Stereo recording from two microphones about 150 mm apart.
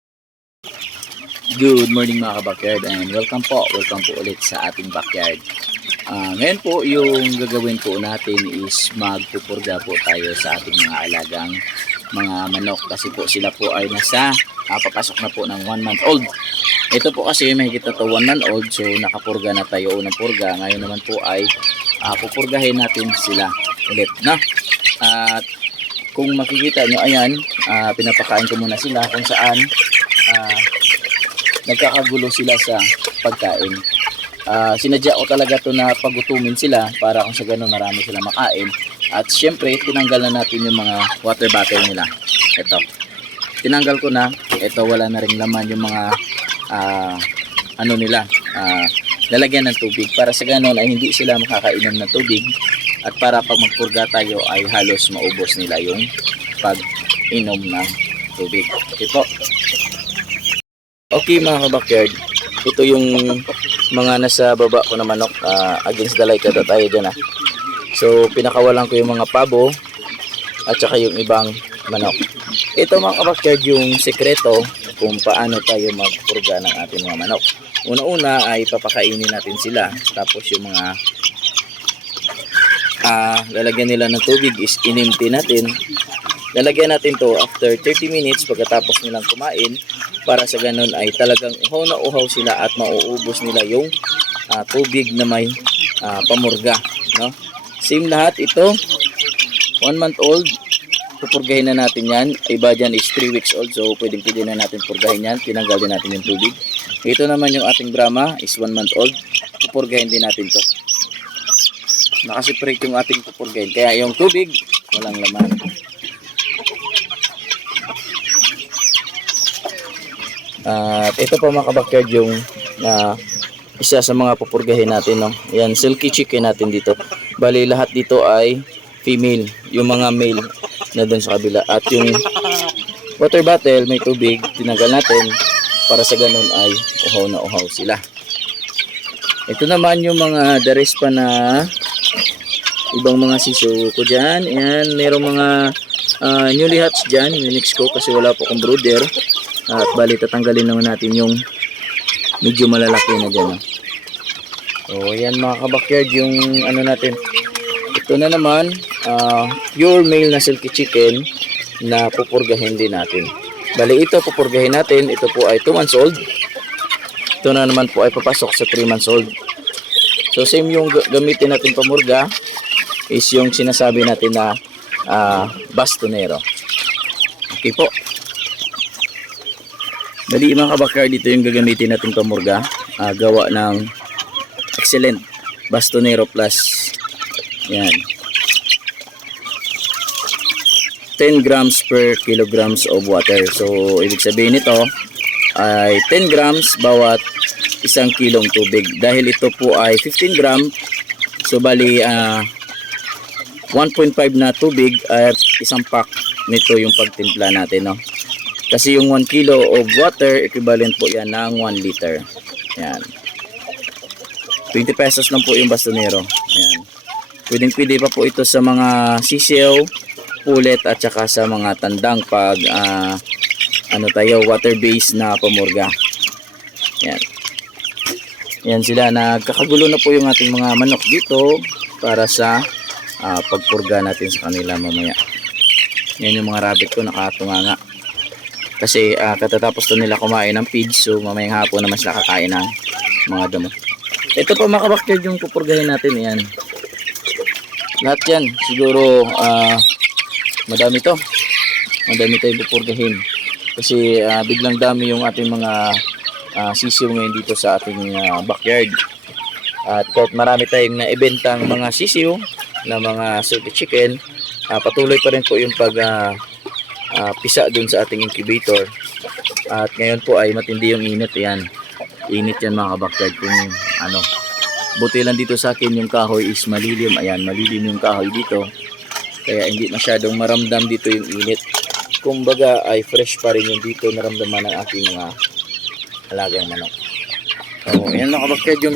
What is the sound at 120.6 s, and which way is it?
Speech, centre (ahead or behind).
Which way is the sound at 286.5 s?
25° left (ahead or behind).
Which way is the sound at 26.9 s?
10° right (ahead or behind).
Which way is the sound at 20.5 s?
Centre (ahead or behind).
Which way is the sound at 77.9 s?
10° left (ahead or behind).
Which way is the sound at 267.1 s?
5° left (ahead or behind).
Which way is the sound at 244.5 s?
5° right (ahead or behind).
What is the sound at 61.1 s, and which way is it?
Speech, centre (ahead or behind).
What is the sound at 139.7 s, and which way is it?
Speech, centre (ahead or behind).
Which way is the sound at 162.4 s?
15° left (ahead or behind).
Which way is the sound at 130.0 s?
5° right (ahead or behind).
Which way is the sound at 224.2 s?
15° left (ahead or behind).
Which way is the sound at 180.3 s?
5° left (ahead or behind).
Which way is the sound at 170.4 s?
10° left (ahead or behind).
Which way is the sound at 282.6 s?
Centre (ahead or behind).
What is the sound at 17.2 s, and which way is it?
Speech, centre (ahead or behind).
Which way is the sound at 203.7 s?
10° left (ahead or behind).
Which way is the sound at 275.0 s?
5° left (ahead or behind).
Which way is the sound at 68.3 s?
Centre (ahead or behind).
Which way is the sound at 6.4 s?
5° left (ahead or behind).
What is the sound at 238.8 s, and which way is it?
Speech, centre (ahead or behind).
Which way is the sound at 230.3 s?
20° left (ahead or behind).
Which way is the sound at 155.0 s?
5° right (ahead or behind).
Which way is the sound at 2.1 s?
10° left (ahead or behind).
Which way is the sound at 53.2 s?
5° left (ahead or behind).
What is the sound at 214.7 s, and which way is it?
Speech, 15° left (ahead or behind).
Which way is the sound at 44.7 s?
20° right (ahead or behind).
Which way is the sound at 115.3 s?
10° right (ahead or behind).